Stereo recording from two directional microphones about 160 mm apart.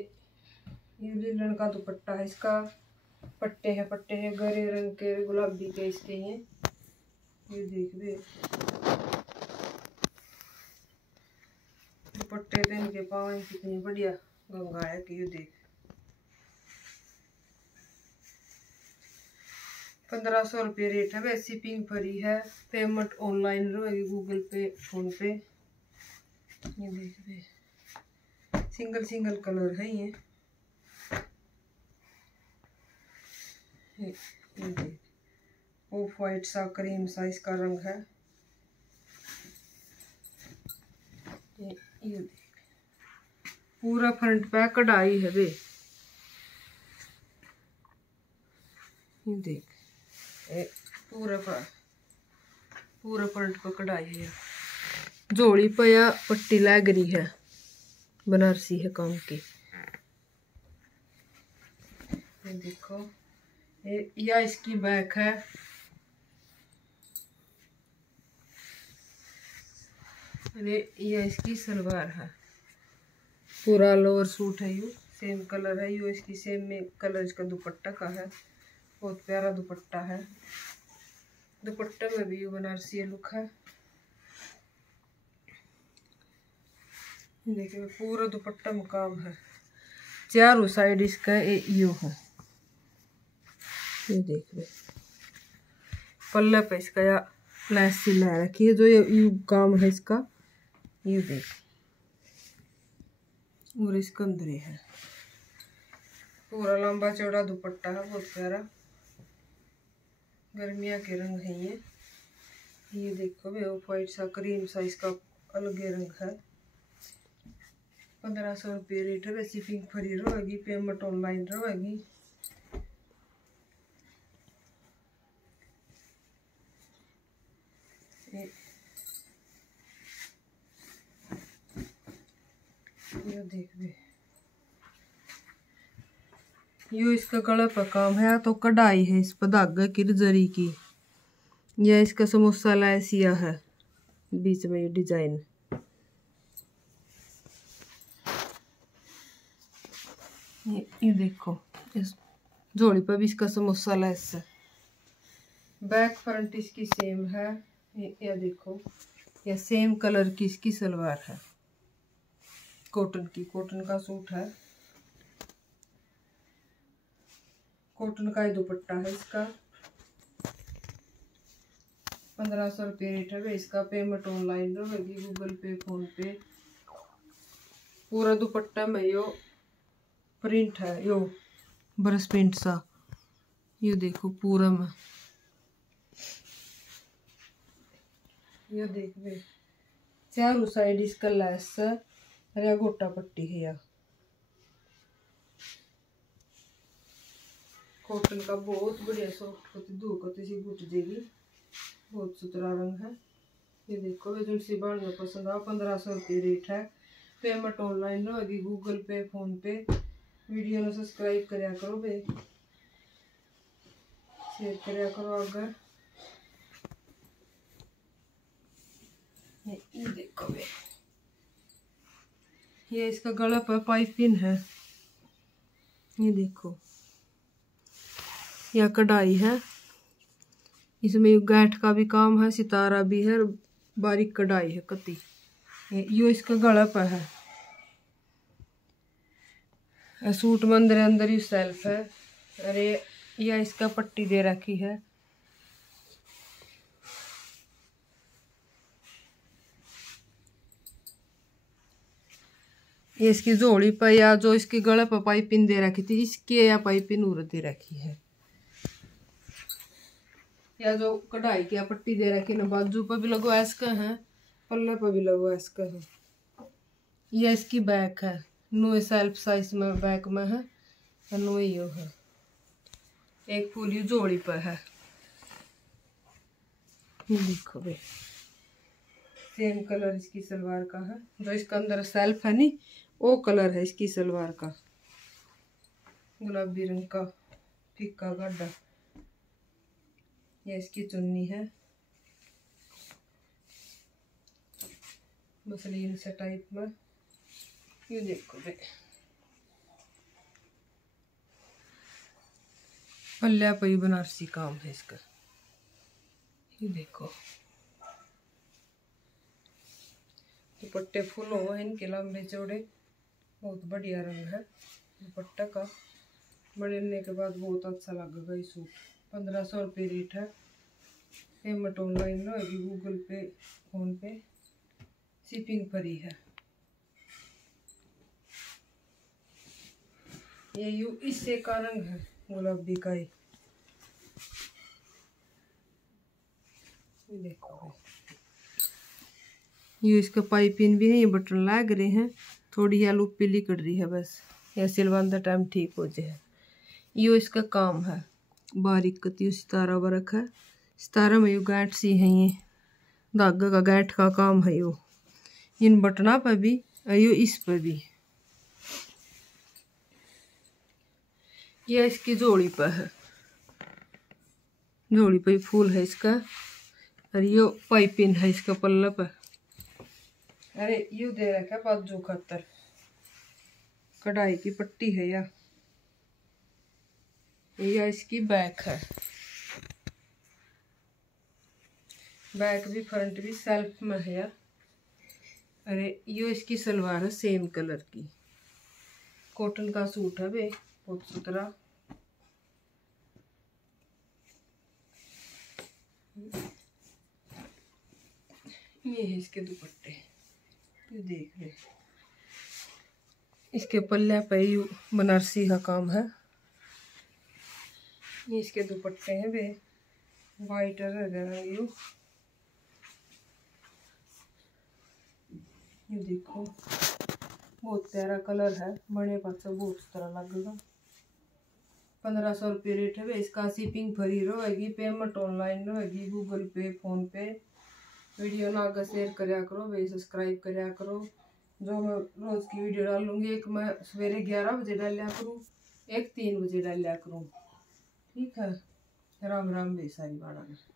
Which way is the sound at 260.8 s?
Centre (ahead or behind).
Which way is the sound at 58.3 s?
10° left (ahead or behind).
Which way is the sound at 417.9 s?
Centre (ahead or behind).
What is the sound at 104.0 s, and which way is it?
Speech, 35° left (ahead or behind).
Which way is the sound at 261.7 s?
25° left (ahead or behind).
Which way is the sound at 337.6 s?
10° right (ahead or behind).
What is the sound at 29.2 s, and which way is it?
Speech, centre (ahead or behind).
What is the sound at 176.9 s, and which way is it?
Rodents, 5° right (ahead or behind).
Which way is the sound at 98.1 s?
5° left (ahead or behind).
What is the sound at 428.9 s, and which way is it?
Speech, 5° right (ahead or behind).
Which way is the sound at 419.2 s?
10° right (ahead or behind).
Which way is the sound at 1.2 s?
5° right (ahead or behind).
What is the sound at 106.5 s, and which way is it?
Speech, 10° right (ahead or behind).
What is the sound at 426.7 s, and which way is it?
Speech, centre (ahead or behind).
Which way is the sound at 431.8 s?
5° left (ahead or behind).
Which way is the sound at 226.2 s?
10° right (ahead or behind).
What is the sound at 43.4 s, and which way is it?
Speech, centre (ahead or behind).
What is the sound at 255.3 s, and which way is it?
Speech, centre (ahead or behind).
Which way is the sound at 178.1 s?
5° left (ahead or behind).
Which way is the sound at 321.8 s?
Centre (ahead or behind).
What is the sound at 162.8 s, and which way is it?
Speech, centre (ahead or behind).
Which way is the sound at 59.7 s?
45° left (ahead or behind).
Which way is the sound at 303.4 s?
25° right (ahead or behind).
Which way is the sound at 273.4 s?
10° right (ahead or behind).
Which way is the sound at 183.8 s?
5° right (ahead or behind).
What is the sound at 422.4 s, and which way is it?
Speech, 5° right (ahead or behind).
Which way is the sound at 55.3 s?
15° right (ahead or behind).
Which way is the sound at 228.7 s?
10° right (ahead or behind).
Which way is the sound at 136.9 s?
5° right (ahead or behind).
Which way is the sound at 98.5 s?
10° right (ahead or behind).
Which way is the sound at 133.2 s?
15° left (ahead or behind).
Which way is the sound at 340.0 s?
5° right (ahead or behind).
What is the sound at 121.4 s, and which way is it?
Speech, 10° right (ahead or behind).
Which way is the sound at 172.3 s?
20° right (ahead or behind).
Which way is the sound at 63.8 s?
5° right (ahead or behind).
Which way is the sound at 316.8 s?
5° right (ahead or behind).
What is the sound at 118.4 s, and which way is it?
Speech, 15° right (ahead or behind).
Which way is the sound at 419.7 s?
10° left (ahead or behind).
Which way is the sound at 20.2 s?
Centre (ahead or behind).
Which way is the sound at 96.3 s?
10° right (ahead or behind).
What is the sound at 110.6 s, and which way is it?
Speech, centre (ahead or behind).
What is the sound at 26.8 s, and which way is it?
Speech, 10° right (ahead or behind).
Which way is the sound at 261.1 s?
15° left (ahead or behind).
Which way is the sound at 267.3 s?
35° right (ahead or behind).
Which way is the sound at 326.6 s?
5° right (ahead or behind).